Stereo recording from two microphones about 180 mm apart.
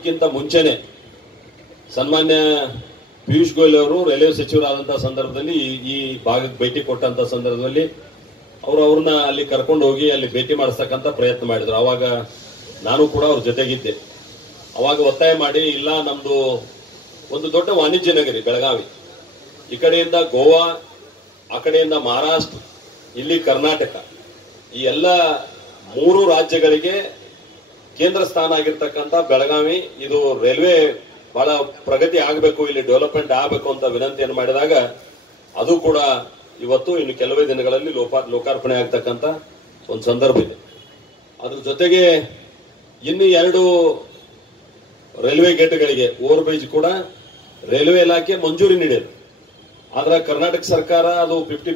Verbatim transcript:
ಗಿಂತ ಮುಂಚೆನೆ ಸನ್ಮಾನ್ಯ ಪಿಯೂಷ್ ಗೋಯಲ್ ಅವರು ರೈಲ್ವೆ ಸಚಿವರಾದಂತಹ ಸಂದರ್ಭದಲ್ಲಿ ಈ ಭಾಗಕ್ಕೆ ಭೇಟಿ ಕೊಟ್ಟಂತ ಸಂದರ್ಭದಲ್ಲಿ ಅವರು ಅವ್ರನ್ನ ಅಲ್ಲಿ ಕರ್ಕೊಂಡು ಹೋಗಿ ಅಲ್ಲಿ ಭೇಟಿ ಮಾಡಿಸ್ತಕ್ಕಂಥ ಪ್ರಯತ್ನ ಮಾಡಿದ್ರು. ಅವಾಗ ನಾನು ಕೂಡ ಅವ್ರ ಜೊತೆಗಿದ್ದೆ. ಅವಾಗ ಒತ್ತಾಯ ಮಾಡಿ, ಇಲ್ಲ ನಮ್ದು ಒಂದು ದೊಡ್ಡ ವಾಣಿಜ್ಯ ನಗರಿ ಬೆಳಗಾವಿ, ಈ ಕಡೆಯಿಂದ ಗೋವಾ, ಆ ಕಡೆಯಿಂದ ಮಹಾರಾಷ್ಟ್ರ, ಇಲ್ಲಿ ಕರ್ನಾಟಕ, ಈ ಎಲ್ಲ ಮೂರು ರಾಜ್ಯಗಳಿಗೆ ಕೇಂದ್ರ ಸ್ಥಾನ ಆಗಿರ್ತಕ್ಕಂಥ ಬೆಳಗಾವಿ, ಇದು ರೈಲ್ವೆ ಬಹಳ ಪ್ರಗತಿ ಆಗಬೇಕು, ಇಲ್ಲಿ ಡೆವಲಪ್ಮೆಂಟ್ ಆಗಬೇಕು ಅಂತ ವಿನಂತಿಯನ್ನು ಮಾಡಿದಾಗ ಅದು ಕೂಡ ಇವತ್ತು ಇನ್ನು ಕೆಲವೇ ದಿನಗಳಲ್ಲಿ ಲೋಪ ಲೋಕಾರ್ಪಣೆ ಆಗ್ತಕ್ಕಂಥ ಒಂದು ಸಂದರ್ಭ ಇದೆ. ಅದ್ರ ಜೊತೆಗೆ ಇನ್ನು ಎರಡು ರೈಲ್ವೆ ಗೇಟ್ಗಳಿಗೆ ಓವರ್ ಬ್ರಿಡ್ಜ್ ಕೂಡ ರೈಲ್ವೆ ಇಲಾಖೆ ಮಂಜೂರಿ ನೀಡಿದೆ. ಆದ್ರೆ ಕರ್ನಾಟಕ ಸರ್ಕಾರ ಅದು ಫಿಫ್ಟಿ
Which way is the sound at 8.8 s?
30° left (ahead or behind).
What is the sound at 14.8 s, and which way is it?
A man's voice, 35° left (ahead or behind).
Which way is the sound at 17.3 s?
30° left (ahead or behind).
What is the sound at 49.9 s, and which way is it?
A man's voice, 50° left (ahead or behind).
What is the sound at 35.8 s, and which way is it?
A man's voice, 50° left (ahead or behind).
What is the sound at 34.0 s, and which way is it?
A man's voice, 30° left (ahead or behind).